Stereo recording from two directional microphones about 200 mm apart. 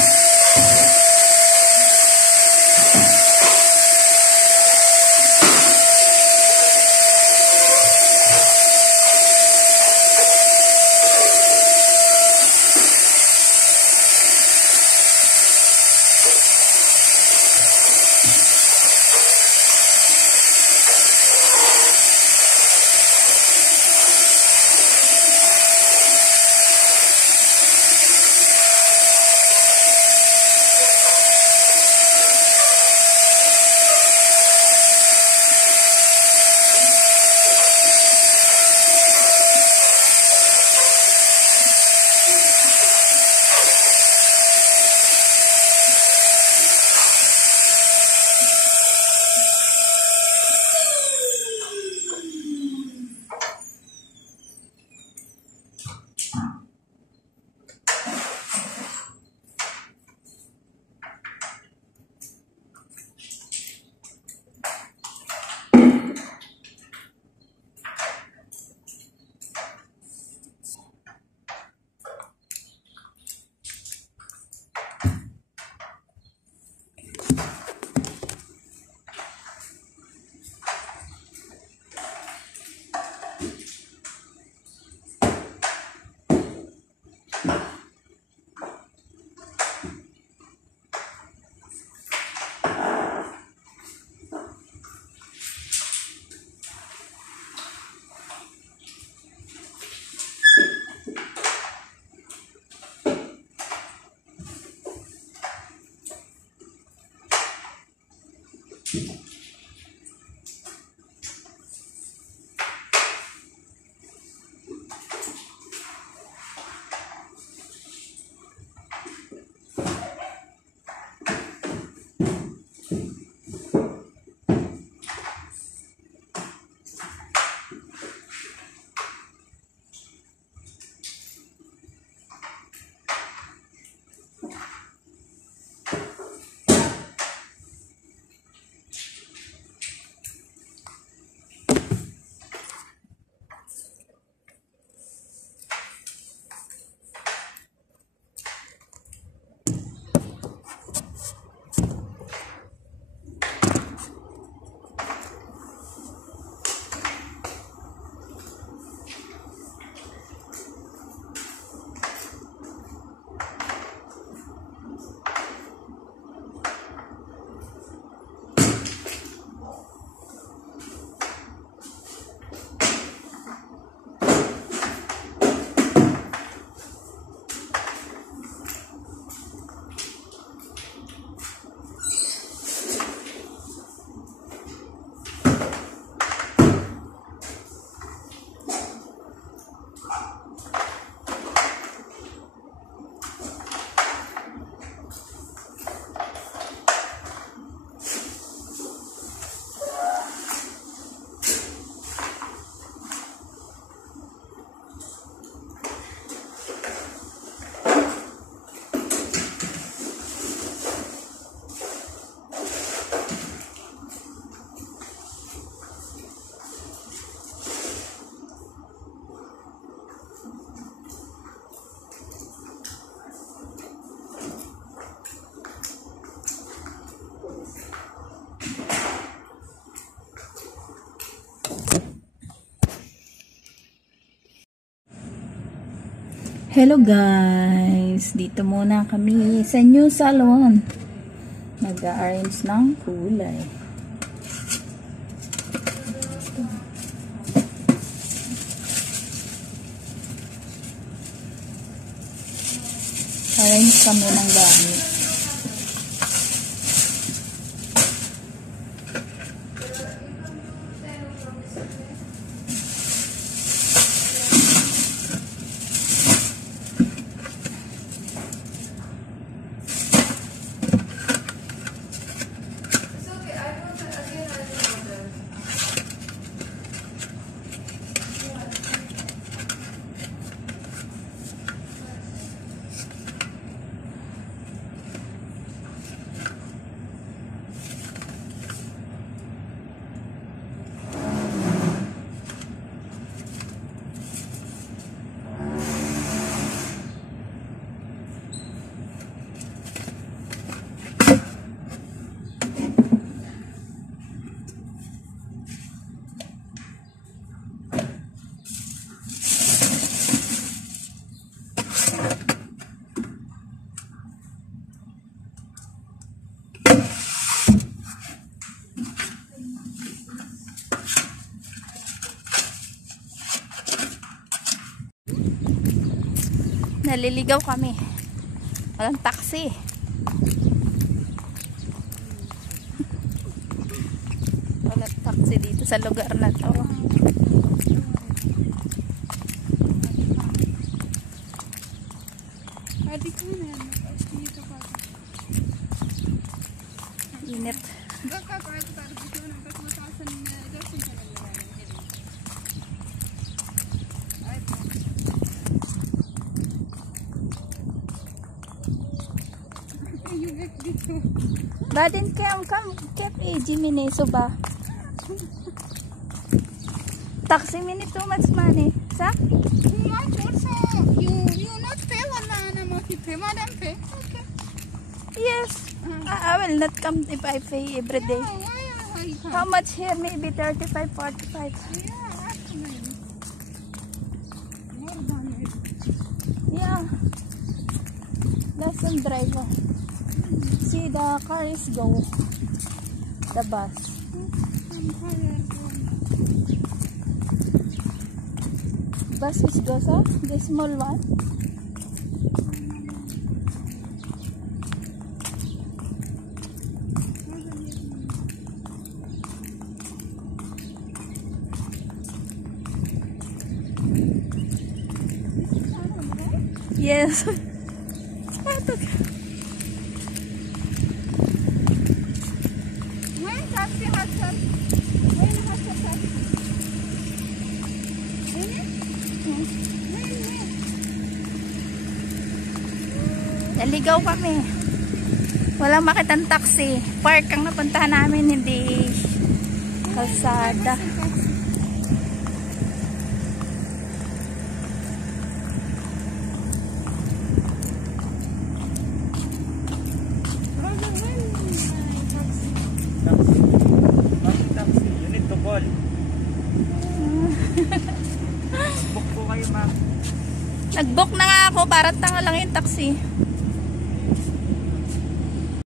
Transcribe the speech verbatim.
Hello guys! Dito muna kami sa new salon. Nag-arrange ng kulay. Arrange kami ng gamit. Naliligaw kami. Walang taxi. Walang taxi dito sa lugar na to. Init. Badin kayo kam kep eji mine suba. Taxi mine too much money, sa? Too much also. You you not pay wala na mo si pay madam pay. Okay. Yes. Uh, I will not come if I pay every day. Yeah, why I come? How much here? Maybe thirty-five, forty-five. Yeah, actually. More than it. Yeah. Lesson driver. See, the car is go. The bus. Bus is go, sir? The small one? Yes. Naligaw kami. Walang makitang taxi. Park ang napuntahan namin, hindi kalsada. Taxi. You need to call. Book po kayo, ma'am. Nag-book na nga ako para tanga lang yung taxi.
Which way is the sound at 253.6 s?
5° right (ahead or behind).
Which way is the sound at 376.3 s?
10° left (ahead or behind).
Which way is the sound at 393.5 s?
20° right (ahead or behind).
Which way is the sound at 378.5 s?
45° right (ahead or behind).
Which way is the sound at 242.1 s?
5° right (ahead or behind).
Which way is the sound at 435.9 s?
5° right (ahead or behind).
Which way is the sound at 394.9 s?
15° left (ahead or behind).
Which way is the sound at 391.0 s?
25° right (ahead or behind).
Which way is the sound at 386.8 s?
15° right (ahead or behind).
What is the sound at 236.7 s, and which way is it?
A woman's voice, centre (ahead or behind).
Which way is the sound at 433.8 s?
Centre (ahead or behind).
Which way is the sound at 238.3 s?
5° right (ahead or behind).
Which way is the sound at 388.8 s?
25° right (ahead or behind).